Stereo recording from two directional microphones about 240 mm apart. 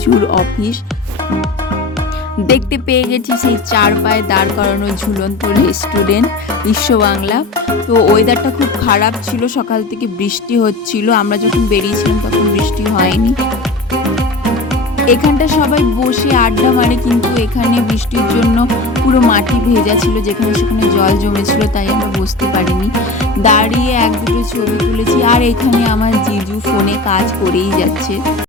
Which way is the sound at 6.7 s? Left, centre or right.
Left.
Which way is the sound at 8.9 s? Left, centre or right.
Left.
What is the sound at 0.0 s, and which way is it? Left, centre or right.
Speech, left.